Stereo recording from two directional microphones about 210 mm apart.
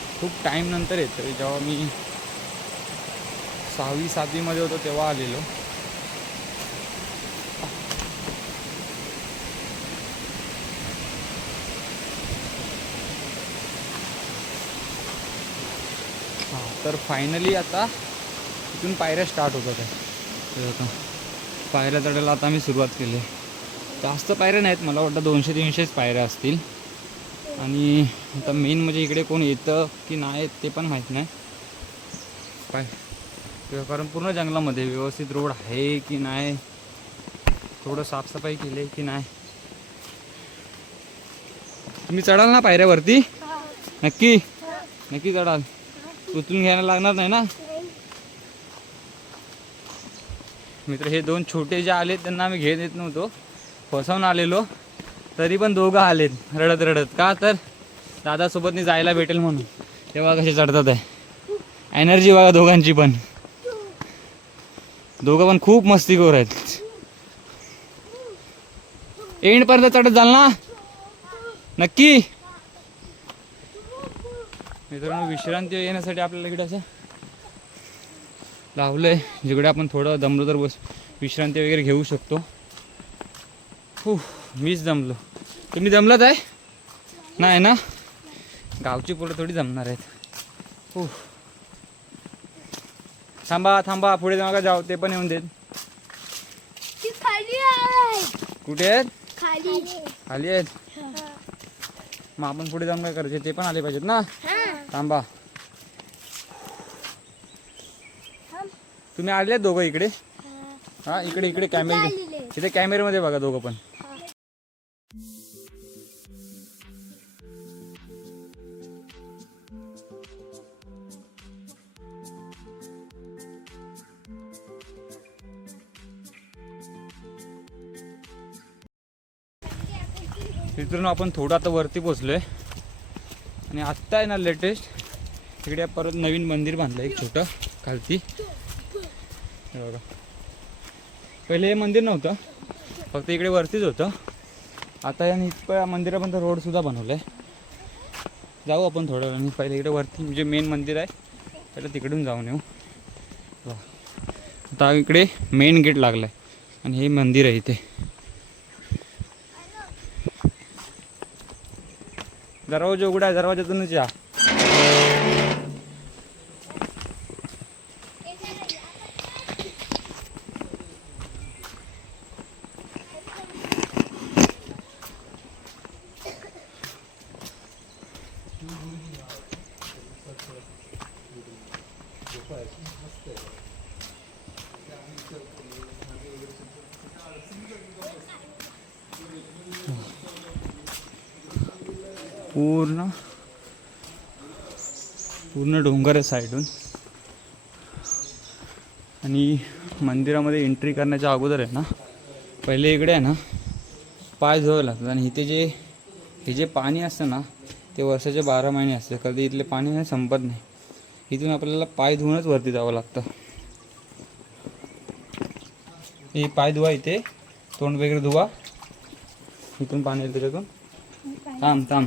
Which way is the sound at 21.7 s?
45° right (ahead or behind).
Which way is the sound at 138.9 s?
50° right (ahead or behind).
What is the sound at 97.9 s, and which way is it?
Cat, 10° right (ahead or behind).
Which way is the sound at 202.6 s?
40° right (ahead or behind).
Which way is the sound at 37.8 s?
5° left (ahead or behind).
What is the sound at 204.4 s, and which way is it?
Speech, 20° right (ahead or behind).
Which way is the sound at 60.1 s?
45° right (ahead or behind).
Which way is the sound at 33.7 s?
Centre (ahead or behind).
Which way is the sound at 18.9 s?
5° right (ahead or behind).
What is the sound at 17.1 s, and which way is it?
Speech, centre (ahead or behind).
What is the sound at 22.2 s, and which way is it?
Speech, 45° right (ahead or behind).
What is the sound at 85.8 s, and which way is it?
Speech, 55° right (ahead or behind).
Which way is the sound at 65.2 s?
35° right (ahead or behind).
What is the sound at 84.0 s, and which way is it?
Speech, 5° left (ahead or behind).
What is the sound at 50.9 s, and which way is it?
Speech, centre (ahead or behind).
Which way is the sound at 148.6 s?
30° right (ahead or behind).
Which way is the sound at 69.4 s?
35° right (ahead or behind).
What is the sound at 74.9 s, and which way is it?
Speech, 5° left (ahead or behind).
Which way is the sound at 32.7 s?
50° right (ahead or behind).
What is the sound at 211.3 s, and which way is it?
Speech, 30° right (ahead or behind).